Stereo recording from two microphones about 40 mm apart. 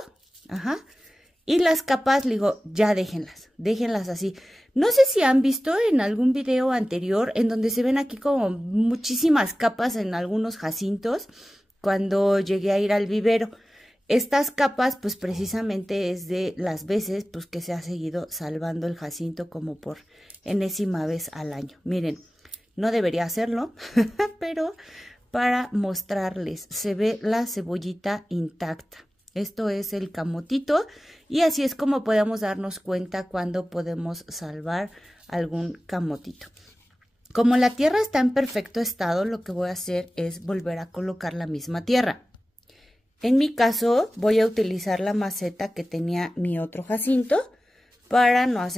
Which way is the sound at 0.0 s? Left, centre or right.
Centre.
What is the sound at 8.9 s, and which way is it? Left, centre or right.
A woman's voice, centre.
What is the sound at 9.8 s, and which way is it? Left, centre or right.
A woman's voice, centre.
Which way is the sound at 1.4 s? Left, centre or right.
Centre.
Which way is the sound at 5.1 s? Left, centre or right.
Right.